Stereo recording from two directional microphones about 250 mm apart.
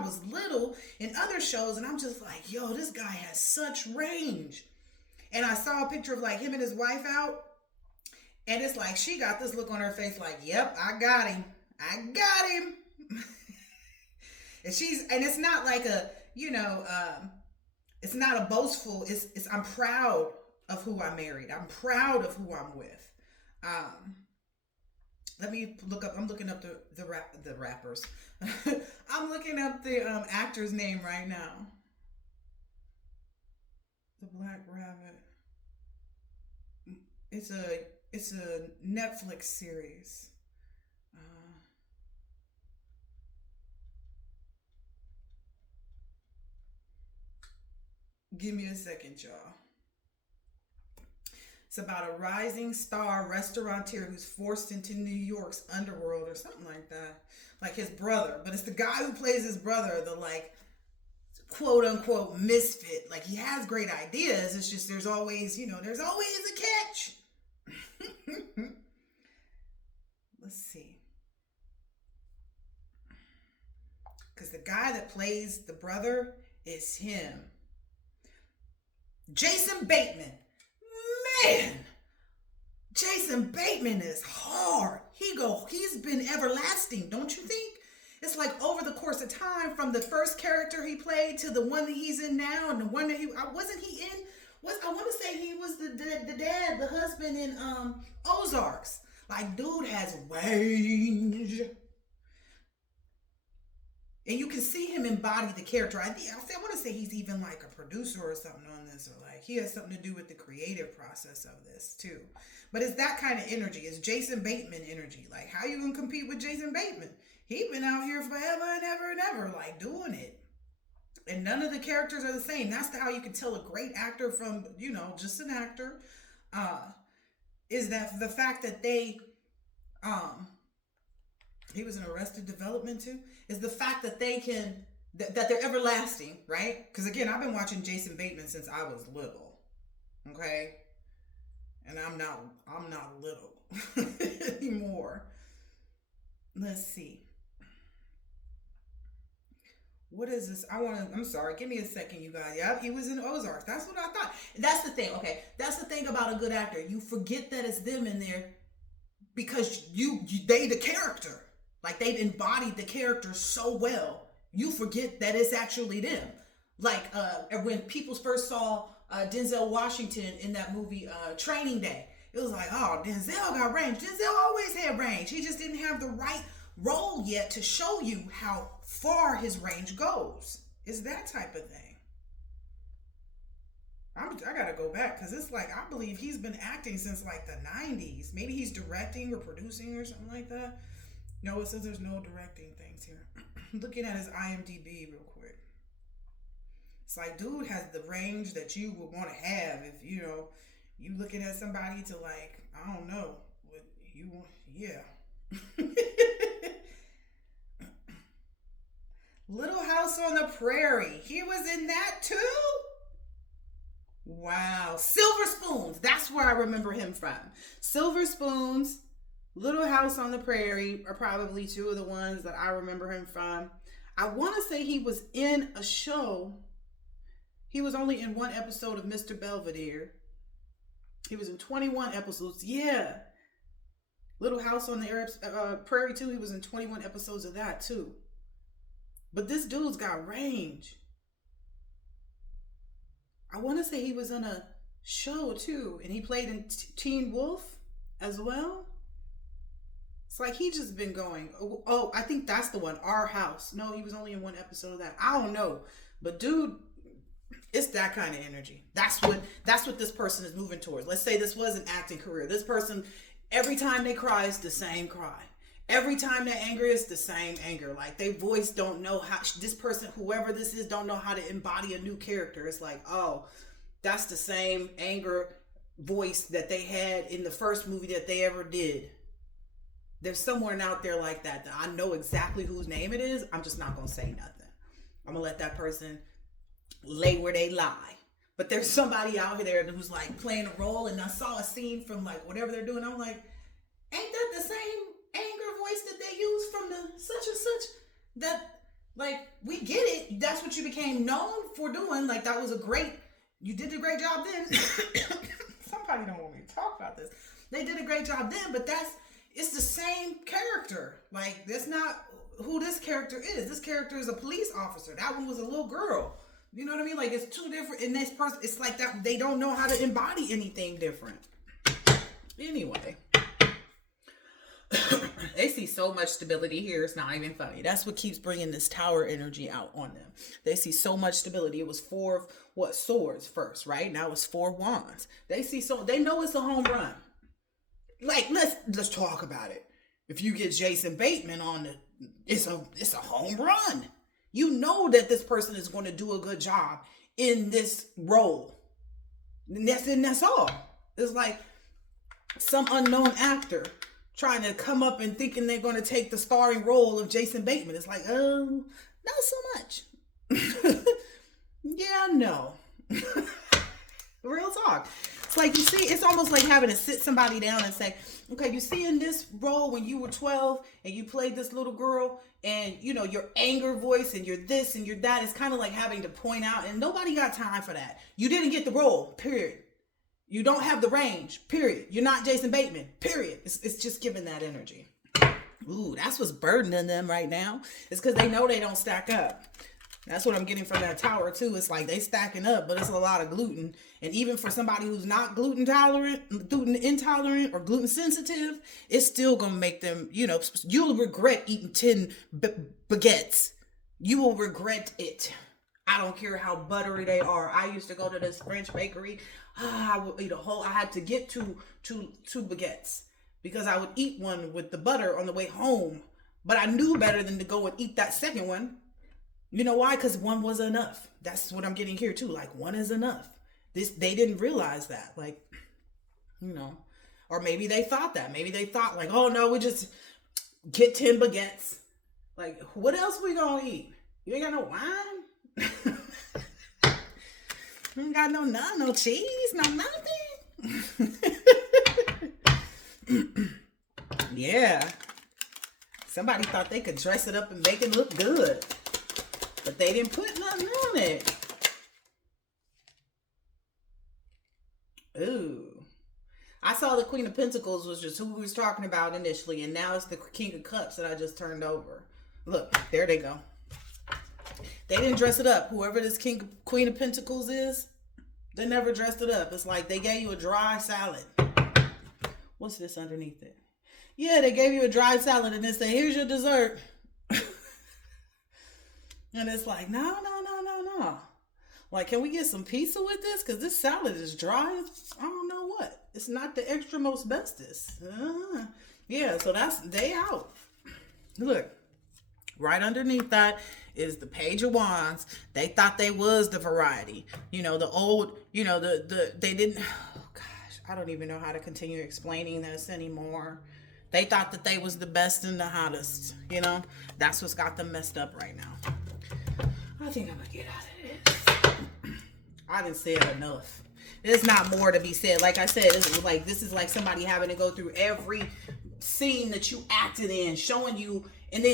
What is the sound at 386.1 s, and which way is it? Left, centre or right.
Speech, left.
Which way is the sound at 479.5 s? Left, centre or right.
Left.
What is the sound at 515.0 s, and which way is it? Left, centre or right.
Speech, left.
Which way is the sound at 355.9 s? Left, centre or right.
Left.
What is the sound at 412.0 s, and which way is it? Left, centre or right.
Speech, left.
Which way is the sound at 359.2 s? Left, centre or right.
Left.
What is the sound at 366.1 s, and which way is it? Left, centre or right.
Speech, left.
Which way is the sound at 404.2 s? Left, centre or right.
Left.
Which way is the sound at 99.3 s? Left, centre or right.
Left.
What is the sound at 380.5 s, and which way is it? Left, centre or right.
Speech, left.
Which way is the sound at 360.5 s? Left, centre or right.
Left.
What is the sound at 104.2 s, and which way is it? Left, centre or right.
A woman's voice, left.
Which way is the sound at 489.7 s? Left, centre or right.
Left.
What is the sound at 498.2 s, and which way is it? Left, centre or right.
Speech, left.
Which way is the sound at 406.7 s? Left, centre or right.
Left.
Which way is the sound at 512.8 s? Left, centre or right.
Left.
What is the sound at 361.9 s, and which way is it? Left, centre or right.
Speech, left.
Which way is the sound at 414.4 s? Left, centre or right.
Left.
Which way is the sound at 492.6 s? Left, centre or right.
Left.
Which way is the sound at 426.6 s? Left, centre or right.
Left.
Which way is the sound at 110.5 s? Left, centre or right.
Left.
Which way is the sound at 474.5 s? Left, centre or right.
Left.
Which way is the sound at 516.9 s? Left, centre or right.
Left.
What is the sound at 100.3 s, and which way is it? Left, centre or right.
A woman's voice, left.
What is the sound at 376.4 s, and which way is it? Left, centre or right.
Speech, left.